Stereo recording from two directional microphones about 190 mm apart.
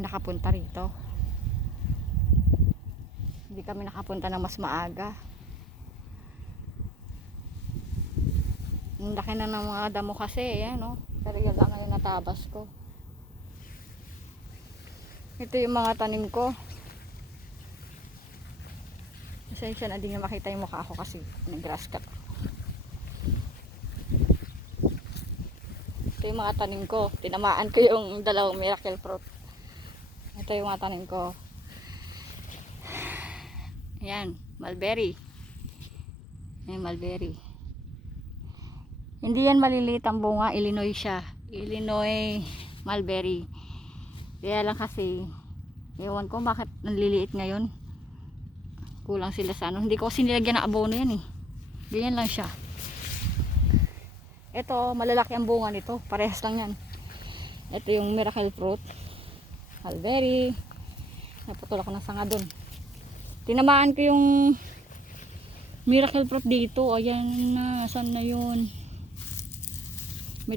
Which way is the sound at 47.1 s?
5° right (ahead or behind).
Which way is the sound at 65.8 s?
30° right (ahead or behind).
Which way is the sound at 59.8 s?
25° right (ahead or behind).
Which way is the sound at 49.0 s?
Centre (ahead or behind).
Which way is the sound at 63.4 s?
30° right (ahead or behind).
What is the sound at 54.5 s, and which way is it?
Speech, 10° right (ahead or behind).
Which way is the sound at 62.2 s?
Centre (ahead or behind).